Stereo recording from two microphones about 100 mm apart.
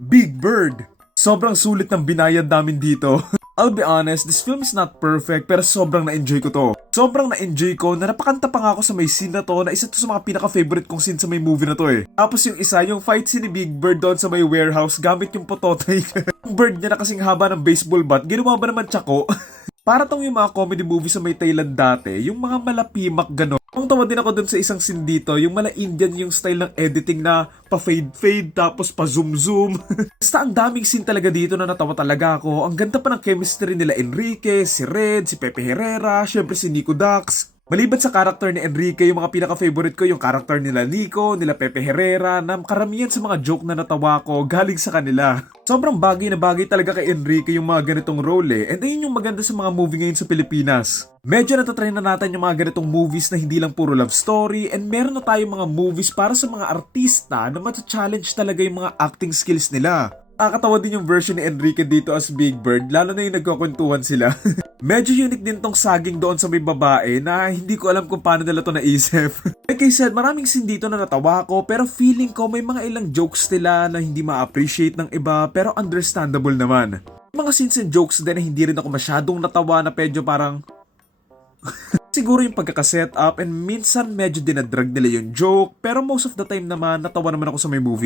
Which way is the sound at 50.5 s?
30° right (ahead or behind).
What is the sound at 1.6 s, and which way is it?
Speech, 45° right (ahead or behind).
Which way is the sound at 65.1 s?
40° right (ahead or behind).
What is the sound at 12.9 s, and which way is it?
Speech, 45° right (ahead or behind).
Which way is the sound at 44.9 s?
25° right (ahead or behind).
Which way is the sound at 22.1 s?
40° right (ahead or behind).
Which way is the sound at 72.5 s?
40° right (ahead or behind).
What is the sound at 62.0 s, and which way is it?
Speech, 20° right (ahead or behind).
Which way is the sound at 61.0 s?
45° right (ahead or behind).